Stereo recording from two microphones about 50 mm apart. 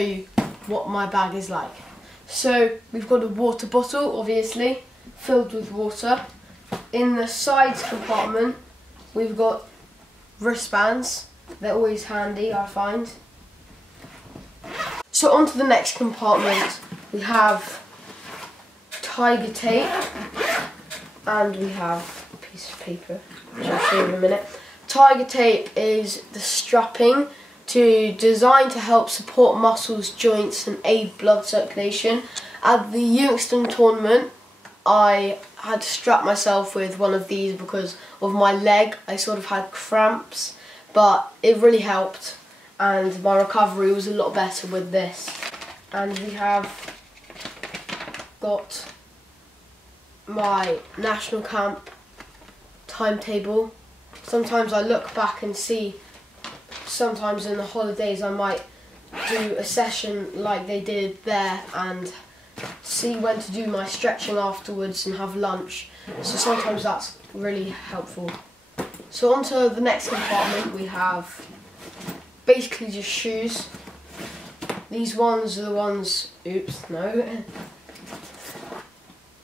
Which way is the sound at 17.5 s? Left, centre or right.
Centre.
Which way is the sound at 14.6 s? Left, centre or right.
Centre.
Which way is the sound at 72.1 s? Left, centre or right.
Centre.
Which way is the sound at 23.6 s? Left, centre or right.
Centre.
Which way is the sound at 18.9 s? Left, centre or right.
Centre.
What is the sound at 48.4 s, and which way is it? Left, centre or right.
Speech, centre.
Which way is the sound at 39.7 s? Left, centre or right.
Centre.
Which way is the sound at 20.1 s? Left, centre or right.
Centre.